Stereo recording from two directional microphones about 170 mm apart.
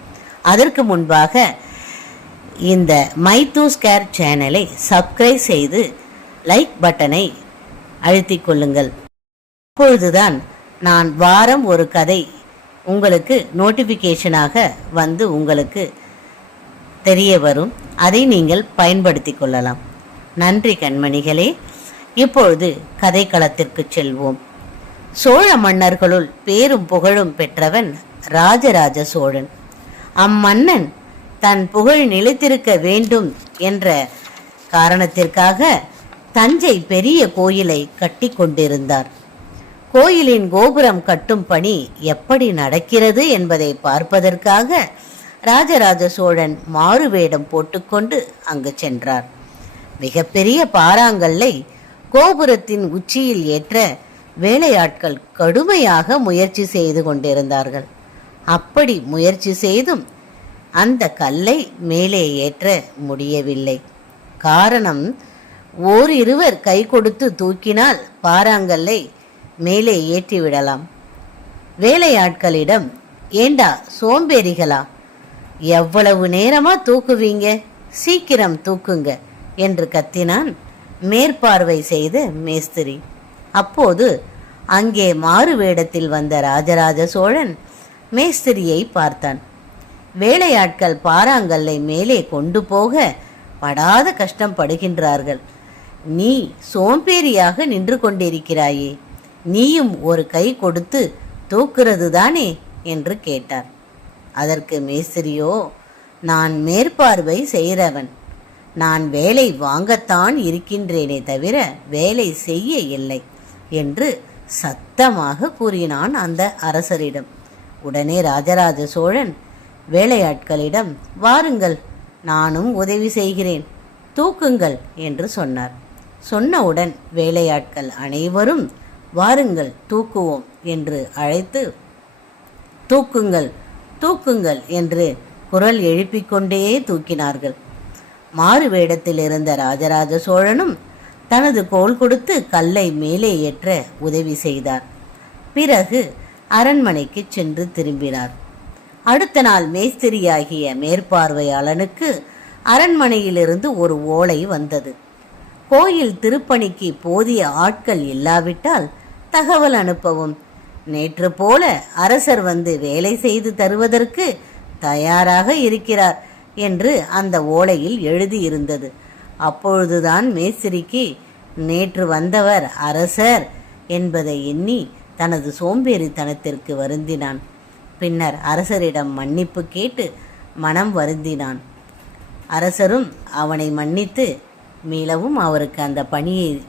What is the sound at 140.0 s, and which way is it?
A woman's voice, 30° left (ahead or behind).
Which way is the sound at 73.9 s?
45° left (ahead or behind).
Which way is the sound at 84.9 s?
20° left (ahead or behind).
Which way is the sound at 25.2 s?
30° left (ahead or behind).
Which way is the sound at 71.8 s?
30° left (ahead or behind).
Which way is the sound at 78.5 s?
50° left (ahead or behind).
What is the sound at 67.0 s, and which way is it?
Speech, 50° left (ahead or behind).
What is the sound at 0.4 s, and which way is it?
Speech, 30° left (ahead or behind).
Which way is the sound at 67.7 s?
35° left (ahead or behind).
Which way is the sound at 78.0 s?
30° left (ahead or behind).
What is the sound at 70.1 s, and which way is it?
A woman's voice, 30° left (ahead or behind).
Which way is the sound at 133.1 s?
30° left (ahead or behind).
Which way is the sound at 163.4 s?
30° left (ahead or behind).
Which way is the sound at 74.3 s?
30° left (ahead or behind).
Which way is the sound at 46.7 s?
30° left (ahead or behind).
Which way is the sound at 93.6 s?
25° left (ahead or behind).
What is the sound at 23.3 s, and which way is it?
A woman's voice, 30° left (ahead or behind).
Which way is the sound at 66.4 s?
30° left (ahead or behind).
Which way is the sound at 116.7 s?
25° left (ahead or behind).